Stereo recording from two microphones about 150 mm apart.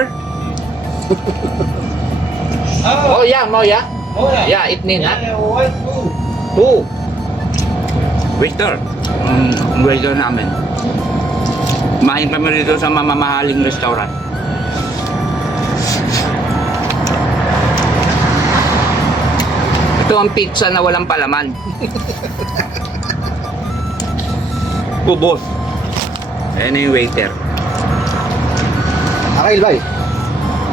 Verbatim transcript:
Oh yeah, mau ya? Oh ya. Ya, it need ha. Two. Waiter. Mm, waiter namin. Kumain kami dito sa mamamahaling restaurant. Ito ang pizza na walang palaman. Kubos. Ayan yung waiter. Okay, bye.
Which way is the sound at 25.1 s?
25° left (ahead or behind).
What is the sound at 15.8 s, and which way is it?
Vehicle, 25° left (ahead or behind).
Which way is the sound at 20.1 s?
30° left (ahead or behind).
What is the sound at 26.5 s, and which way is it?
Speech, 20° left (ahead or behind).